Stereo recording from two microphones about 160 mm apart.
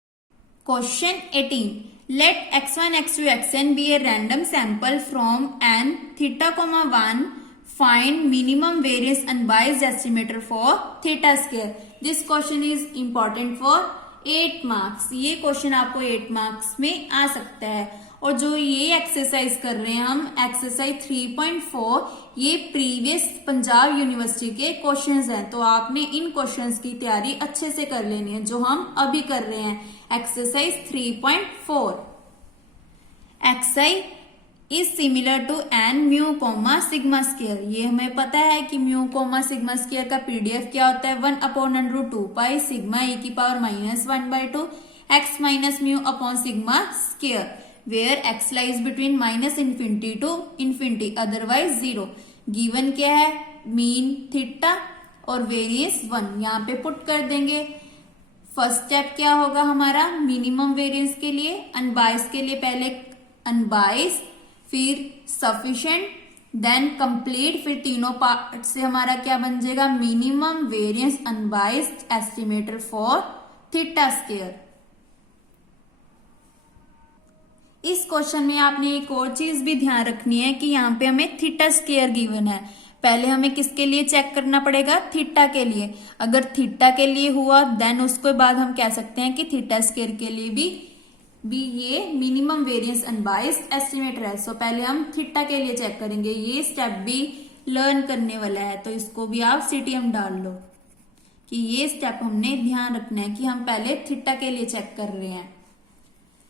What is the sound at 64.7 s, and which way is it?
A woman's voice, 30° left (ahead or behind).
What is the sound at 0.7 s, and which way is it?
A woman's voice, 35° left (ahead or behind).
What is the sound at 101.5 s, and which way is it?
A woman's voice, 40° left (ahead or behind).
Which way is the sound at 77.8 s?
20° left (ahead or behind).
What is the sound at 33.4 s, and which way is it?
A woman's voice, 40° left (ahead or behind).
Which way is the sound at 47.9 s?
45° left (ahead or behind).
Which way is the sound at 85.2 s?
35° left (ahead or behind).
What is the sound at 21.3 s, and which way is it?
A woman's voice, 25° left (ahead or behind).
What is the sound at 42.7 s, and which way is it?
A woman's voice, 35° left (ahead or behind).